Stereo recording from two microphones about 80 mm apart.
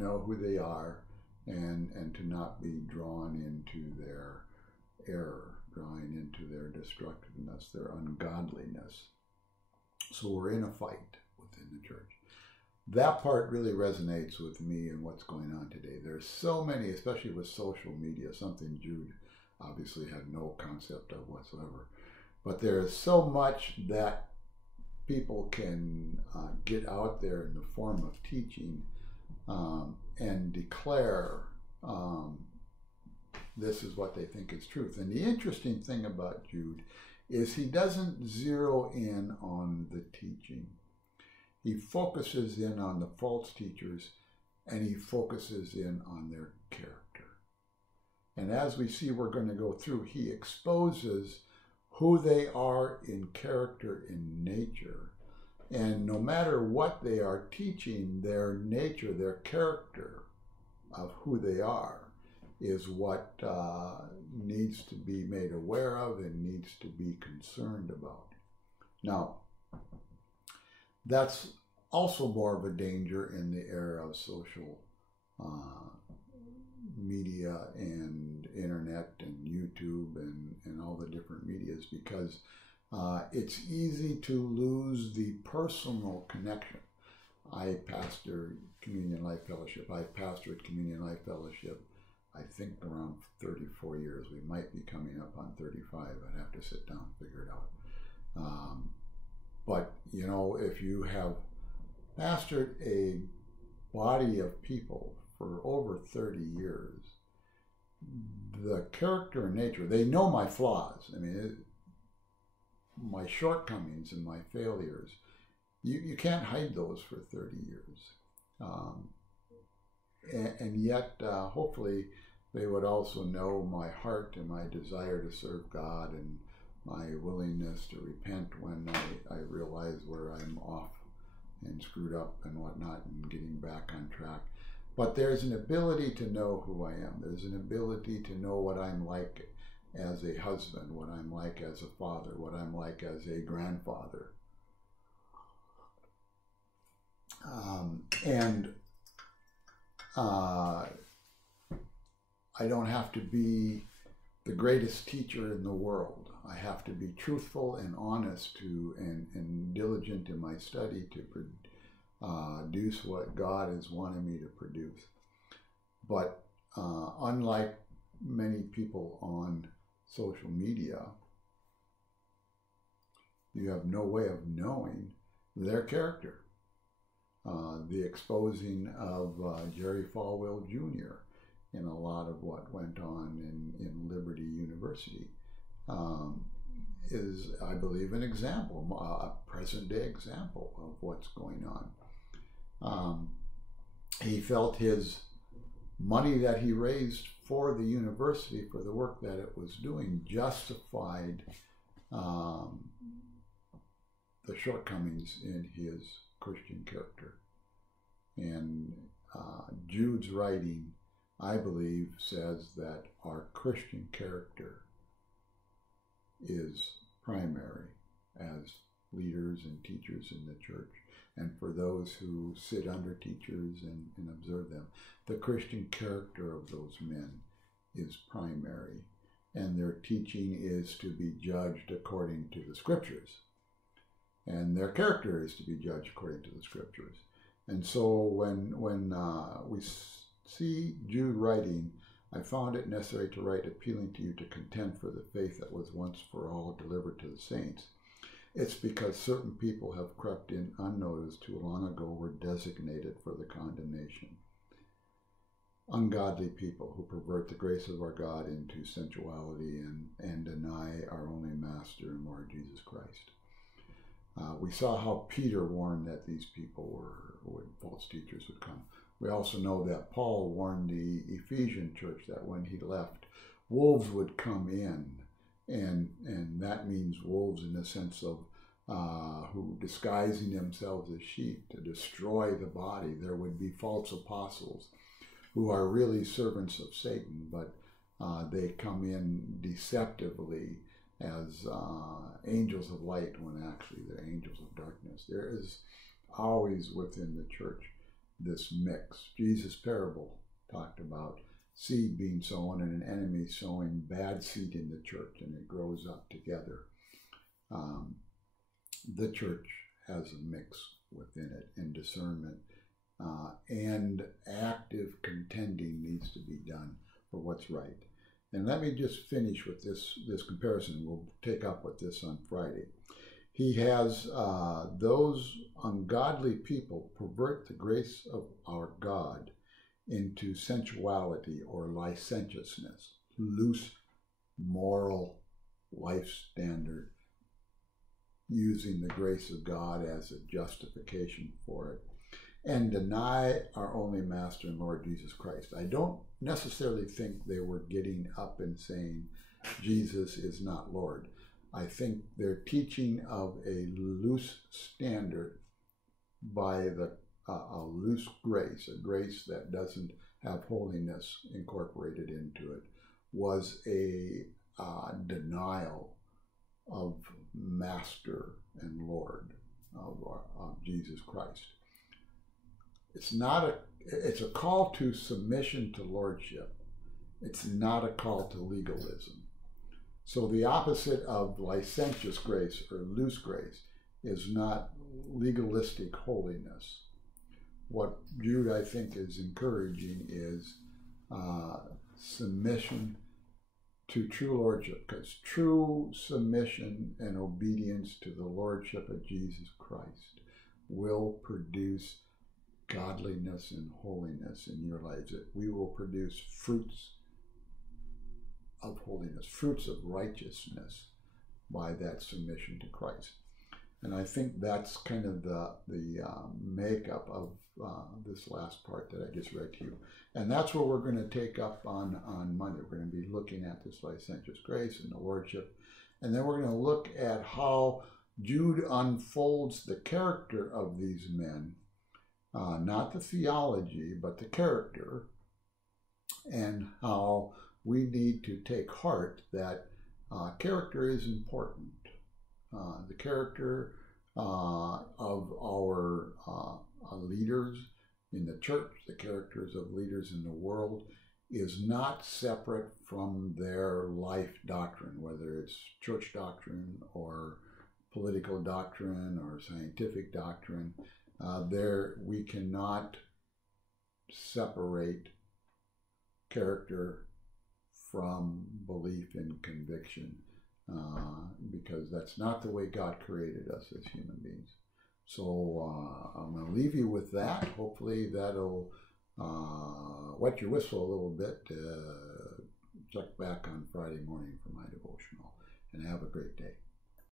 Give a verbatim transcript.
know who they are, and, and to not be drawn into their error, drawing into their destructiveness, their ungodliness. So we're in a fight within the church. That part really resonates with me and what's going on today. There's so many, especially with social media, something Jude obviously had no concept of whatsoever. But there's so much that people can uh, get out there in the form of teaching um, and declare um, this is what they think is truth. And the interesting thing about Jude is he doesn't zero in on the teaching. He focuses in on the false teachers, and he focuses in on their character. And as we see, we're going to go through, he exposes who they are in character, in nature. And no matter what they are teaching, their nature, their character of who they are is what uh, needs to be made aware of and needs to be concerned about. Now, that's also more of a danger in the era of social uh, media and internet and YouTube and, and all the different medias, because uh, it's easy to lose the personal connection. I pastor Communion Life Fellowship. I pastored Communion Life Fellowship, I think, around thirty-four years. We might be coming up on thirty-five. I'd have to sit down and figure it out. Um, but, you know, if you have pastored a body of people for over thirty years, the character and nature, they know my flaws. I mean, it, my shortcomings and my failures, you, you can't hide those for thirty years. Um, and, and yet, uh, hopefully, they would also know my heart and my desire to serve God and my willingness to repent when I, I realize where I'm off and screwed up and whatnot, and getting back on track. But there's an ability to know who I am. There's an ability to know what I'm like as a husband, what I'm like as a father, what I'm like as a grandfather. Um, and uh, I don't have to be the greatest teacher in the world. I have to be truthful and honest to and, and diligent in my study to uh, produce what God has wanted me to produce. But uh, unlike many people on social media, you have no way of knowing their character. Uh, the exposing of uh, Jerry Falwell Junior in a lot of what went on in, in Liberty University um, is, I believe, an example, a present-day example of what's going on. Um, he felt his money that he raised for the university, for the work that it was doing, justified um, the shortcomings in his Christian character. And uh, Jude's writing, I believe, says that our Christian character is primary as leaders and teachers in the church, and for those who sit under teachers and, and observe them. The Christian character of those men is primary, and their teaching is to be judged according to the Scriptures, and their character is to be judged according to the Scriptures. And so when, when uh, we see Jude writing, I found it necessary to write, appealing to you to contend for the faith that was once for all delivered to the saints. It's because certain people have crept in unnoticed who long ago were designated for the condemnation. ungodly people who pervert the grace of our God into sensuality and, and deny our only Master and Lord Jesus Christ. Uh, we saw how Peter warned that these people were, would, false teachers would come. We also know that Paul warned the Ephesian church that when he left, wolves would come in, and and that means wolves in the sense of uh, who disguising themselves as sheep to destroy the body. There would be false apostles who are really servants of Satan, but uh, they come in deceptively as uh, angels of light when actually they're angels of darkness. There is always within the church this mix. Jesus' parable talked about seed being sown and an enemy sowing bad seed in the church, and it grows up together. Um, the church has a mix within it, and discernment uh, and active contending needs to be done for what's right. And let me just finish with this, this comparison. We'll take up with this on Friday. He has uh, those ungodly people pervert the grace of our God into sensuality or licentiousness, loose moral life standard, using the grace of God as a justification for it, and deny our only Master and Lord Jesus Christ. I don't necessarily think they were getting up and saying Jesus is not Lord. I think they're teaching of a loose standard by the uh, a loose grace, a grace that doesn't have holiness incorporated into it, was a uh, denial of Master and Lord of, of Jesus Christ. It's not a, it's a call to submission to lordship. It's not a call to legalism. So the opposite of licentious grace or loose grace is not legalistic holiness. What Jude, I think, is encouraging is uh, submission to true lordship, because true submission and obedience to the lordship of Jesus Christ will produce godliness and holiness in your lives. We will produce fruits of holiness, fruits of righteousness by that submission to Christ. And I think that's kind of the, the uh, makeup of uh, this last part that I just read to you. And that's what we're going to take up on, on Monday. We're going to be looking at this licentious grace and the lordship. And then we're going to look at how Jude unfolds the character of these men, uh, not the theology, but the character, and how we need to take heart that uh, character is important. Uh, the character uh, of our uh, uh, leaders in the church, the characters of leaders in the world, is not separate from their life doctrine, whether it's church doctrine or political doctrine or scientific doctrine. Uh, there, we cannot separate character from belief and conviction, uh, because that's not the way God created us as human beings. So uh, I'm going to leave you with that. Hopefully that'll uh, wet your whistle a little bit. Uh, check back on Friday morning for my devotional, and have a great day.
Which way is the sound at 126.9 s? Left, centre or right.
Centre.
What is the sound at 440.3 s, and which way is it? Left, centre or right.
Speech, left.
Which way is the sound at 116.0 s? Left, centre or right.
Centre.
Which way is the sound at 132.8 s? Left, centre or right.
Left.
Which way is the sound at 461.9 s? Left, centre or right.
Left.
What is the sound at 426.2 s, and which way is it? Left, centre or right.
Speech, centre.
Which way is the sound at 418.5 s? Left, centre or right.
Left.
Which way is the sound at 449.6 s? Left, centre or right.
Left.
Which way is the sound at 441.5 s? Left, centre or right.
Left.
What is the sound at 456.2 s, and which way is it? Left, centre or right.
Speech, centre.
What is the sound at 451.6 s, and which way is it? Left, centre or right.
Speech, left.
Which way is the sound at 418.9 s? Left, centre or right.
Centre.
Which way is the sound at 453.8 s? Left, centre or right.
Centre.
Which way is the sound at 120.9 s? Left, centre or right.
Centre.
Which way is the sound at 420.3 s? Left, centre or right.
Left.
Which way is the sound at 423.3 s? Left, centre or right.
Left.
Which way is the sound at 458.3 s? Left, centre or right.
Left.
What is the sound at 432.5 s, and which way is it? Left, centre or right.
Speech, centre.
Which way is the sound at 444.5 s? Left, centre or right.
Centre.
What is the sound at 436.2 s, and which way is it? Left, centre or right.
Speech, left.